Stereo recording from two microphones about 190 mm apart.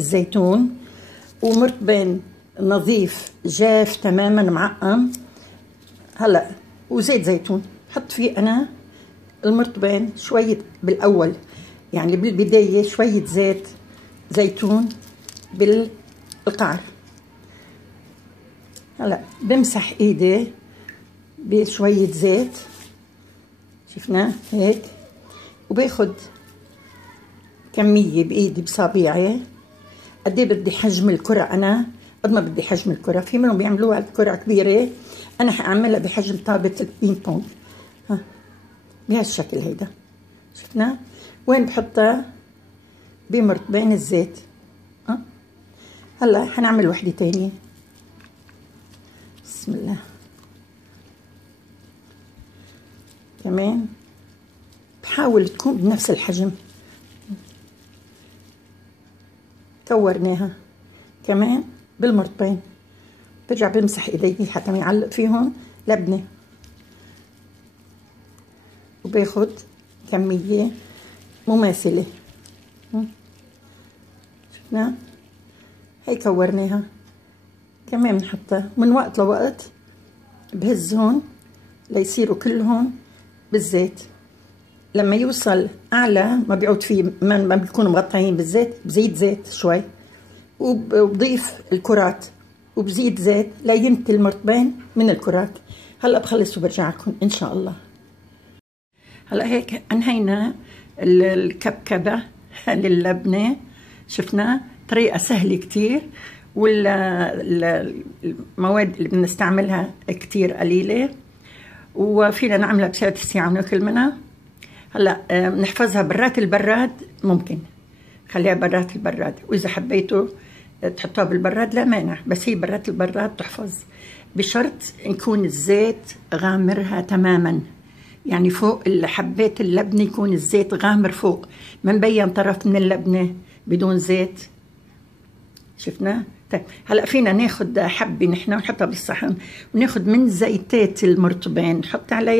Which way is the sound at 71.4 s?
15° left (ahead or behind).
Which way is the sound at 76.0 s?
20° left (ahead or behind).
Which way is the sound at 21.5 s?
15° left (ahead or behind).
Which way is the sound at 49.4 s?
20° left (ahead or behind).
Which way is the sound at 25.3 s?
20° left (ahead or behind).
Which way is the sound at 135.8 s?
5° left (ahead or behind).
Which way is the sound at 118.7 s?
5° left (ahead or behind).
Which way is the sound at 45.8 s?
20° left (ahead or behind).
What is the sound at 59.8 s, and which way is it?
A woman's voice, 20° left (ahead or behind).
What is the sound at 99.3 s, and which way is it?
A woman's voice, 5° left (ahead or behind).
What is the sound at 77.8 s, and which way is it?
A woman's voice, 15° left (ahead or behind).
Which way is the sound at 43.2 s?
15° left (ahead or behind).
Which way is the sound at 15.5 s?
20° left (ahead or behind).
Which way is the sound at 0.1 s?
10° left (ahead or behind).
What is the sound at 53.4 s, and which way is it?
Speech, 20° left (ahead or behind).